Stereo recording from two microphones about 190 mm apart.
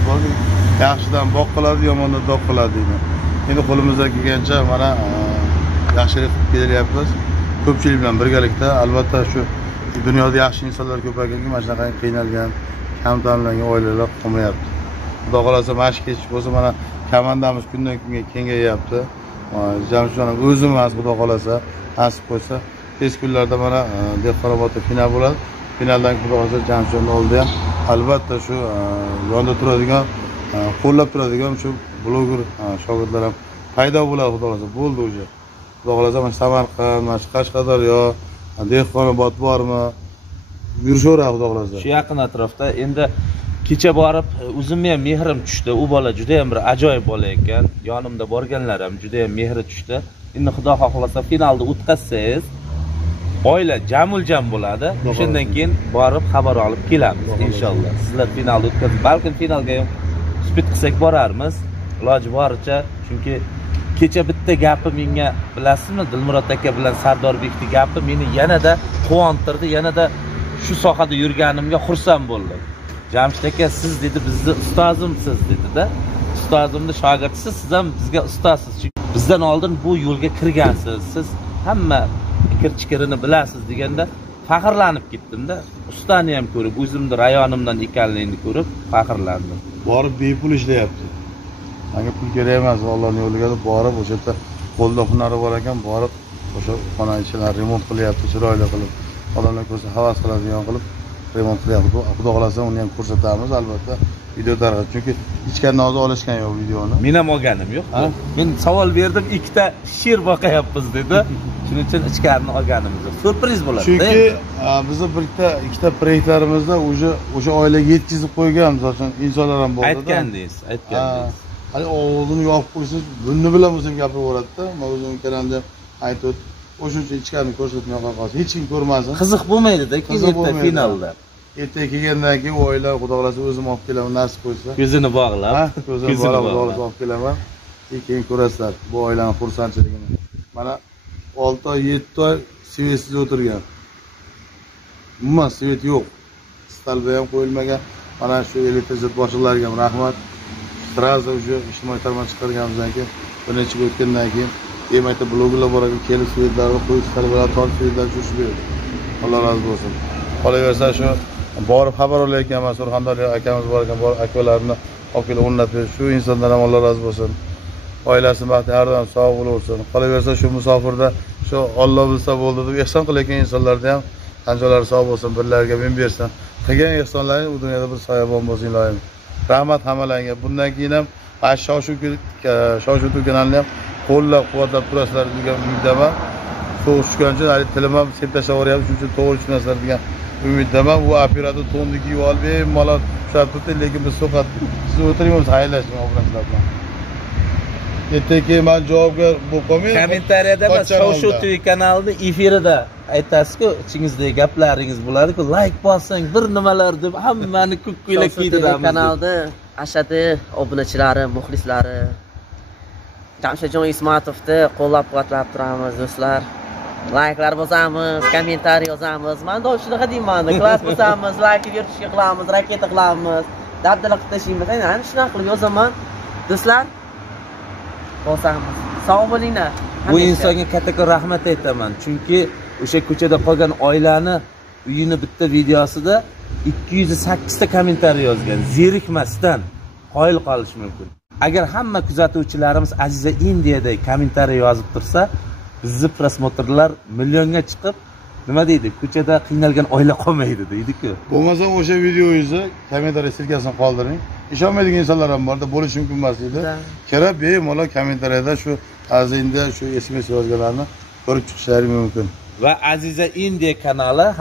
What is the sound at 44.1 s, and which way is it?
Speech, 5° left (ahead or behind).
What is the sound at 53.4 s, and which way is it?
Speech, 5° left (ahead or behind).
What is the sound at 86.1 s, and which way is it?
Speech, 10° left (ahead or behind).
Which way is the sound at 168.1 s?
10° right (ahead or behind).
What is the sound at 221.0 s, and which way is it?
Speech, 5° right (ahead or behind).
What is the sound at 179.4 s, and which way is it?
A man's voice, 10° right (ahead or behind).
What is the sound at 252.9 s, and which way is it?
A man's voice, 15° right (ahead or behind).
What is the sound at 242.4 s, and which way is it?
Speech, 15° left (ahead or behind).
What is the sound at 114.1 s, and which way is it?
Speech, 40° right (ahead or behind).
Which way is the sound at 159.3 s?
15° right (ahead or behind).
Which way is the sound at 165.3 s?
5° right (ahead or behind).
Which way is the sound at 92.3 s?
10° right (ahead or behind).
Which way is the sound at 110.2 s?
10° left (ahead or behind).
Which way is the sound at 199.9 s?
50° left (ahead or behind).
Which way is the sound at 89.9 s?
45° right (ahead or behind).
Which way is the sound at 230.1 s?
20° left (ahead or behind).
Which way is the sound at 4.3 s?
5° right (ahead or behind).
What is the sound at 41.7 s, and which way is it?
A man's voice, 35° left (ahead or behind).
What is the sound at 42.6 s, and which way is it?
Speech, 15° left (ahead or behind).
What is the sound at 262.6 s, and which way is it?
A man's voice, 45° left (ahead or behind).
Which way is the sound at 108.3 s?
20° left (ahead or behind).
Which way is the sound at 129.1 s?
20° left (ahead or behind).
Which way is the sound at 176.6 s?
15° right (ahead or behind).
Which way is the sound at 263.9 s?
20° left (ahead or behind).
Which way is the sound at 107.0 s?
40° left (ahead or behind).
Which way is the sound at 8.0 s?
5° right (ahead or behind).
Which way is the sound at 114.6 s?
20° right (ahead or behind).